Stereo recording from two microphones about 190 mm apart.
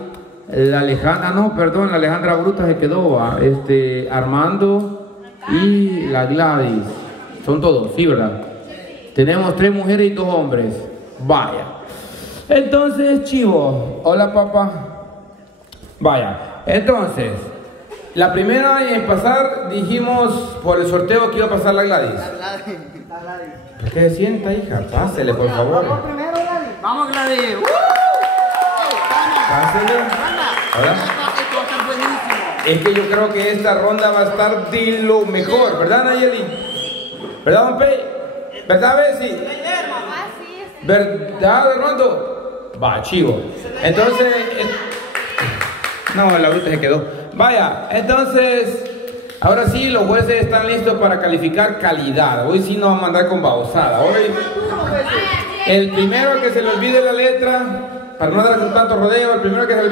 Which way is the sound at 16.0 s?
30° left (ahead or behind).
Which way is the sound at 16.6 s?
15° left (ahead or behind).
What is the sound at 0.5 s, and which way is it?
A man's voice, 10° left (ahead or behind).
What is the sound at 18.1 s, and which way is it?
A man's voice, 25° left (ahead or behind).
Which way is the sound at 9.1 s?
20° left (ahead or behind).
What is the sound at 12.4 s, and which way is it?
Speech, 35° left (ahead or behind).